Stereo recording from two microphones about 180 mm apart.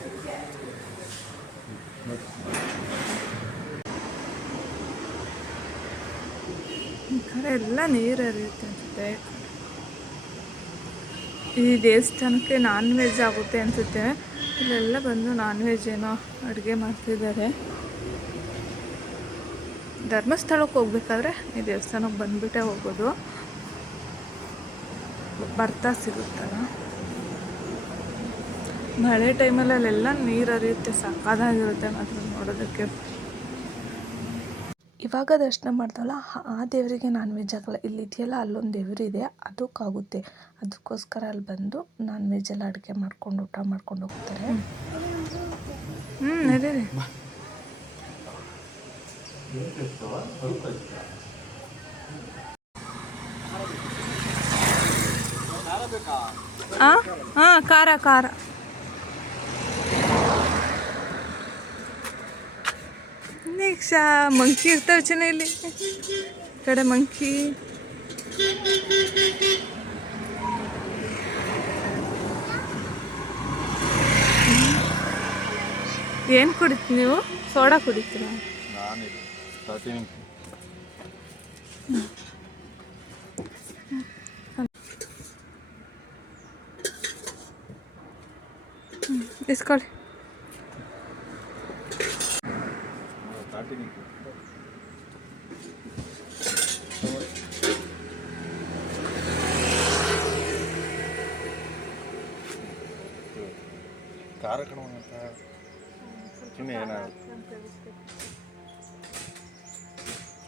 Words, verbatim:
ಈ ಕಡೆ ಎಲ್ಲ ನೀರು ಹರಿಯುತ್ತೆ ಅನಿಸುತ್ತೆ. ಈ ದೇವಸ್ಥಾನಕ್ಕೆ ನಾನ್ ವೆಜ್ ಆಗುತ್ತೆ ಅನಿಸುತ್ತೆ. ಇಲ್ಲೆಲ್ಲ ಬಂದು ನಾನ್ ವೆಜ್ ಏನೋ ಅಡುಗೆ ಮಾಡ್ತಿದ್ದಾರೆ. ಧರ್ಮಸ್ಥಳಕ್ಕೆ ಹೋಗ್ಬೇಕಾದ್ರೆ ಈ ದೇವಸ್ಥಾನಕ್ಕೆ ಬಂದುಬಿಟ್ಟೆ ಹೋಗೋದು, ಬರ್ತಾ ಸಿಗುತ್ತಲ್ಲ. ಮಳೆ ಟೈಮಲ್ಲಿ ಅಲ್ಲೆಲ್ಲ ನೀರು ಹರಿಯುತ್ತೆ, ಸಕ್ಕತ್ತಾಗಿರುತ್ತೆ ಮಾತ್ರ ನೋಡೋದಕ್ಕೆ. ಇವಾಗ ದರ್ಶನ ಮಾಡ್ತಾವಲ್ಲ ಆ ದೇವರಿಗೆ ನಾನ್ ವೆಜ್ ಆಗಲ್ಲ. ಇಲ್ಲಿ ಇದೆಯಲ್ಲ ಅಲ್ಲೊಂದು ದೇವರಿದೆ, ಅದಕ್ಕಾಗುತ್ತೆ. ಅದಕ್ಕೋಸ್ಕರ ಅಲ್ಲಿ ಬಂದು ನಾನ್ ವೆಜ್ ಎಲ್ಲ ಅಡುಗೆ ಮಾಡ್ಕೊಂಡು ಊಟ ಮಾಡ್ಕೊಂಡು ಹೋಗ್ತಾರೆ. ಹ್ಞೂ ನಡೀರಿ. ಹಾಂ ಹಾಂ ಖಾರ ಖಾರ ನೆಕ್ಸ್ಟ್ ಮಂಕಿ ಇರ್ತಾವೆ ಚೆನ್ನ ಇಲ್ಲಿ ಕಡೆ ಮಂಕಿ. ಏನು ಕುಡಿತೀವಿ ನೀವು? ಸೋಡಾ ಕುಡಿತೀರಾ? ಇಸ್ಕೊಳ್ಳಿ. ಕಾರಕಣ ಅಂತ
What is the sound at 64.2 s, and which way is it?
Speech, centre (ahead or behind).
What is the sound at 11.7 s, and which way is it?
Speech, 10° left (ahead or behind).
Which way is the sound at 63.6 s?
15° left (ahead or behind).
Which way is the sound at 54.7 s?
65° right (ahead or behind).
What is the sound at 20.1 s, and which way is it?
Speech, centre (ahead or behind).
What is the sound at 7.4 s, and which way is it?
Speech, 5° left (ahead or behind).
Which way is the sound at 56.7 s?
30° left (ahead or behind).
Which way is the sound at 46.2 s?
Centre (ahead or behind).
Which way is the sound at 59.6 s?
40° left (ahead or behind).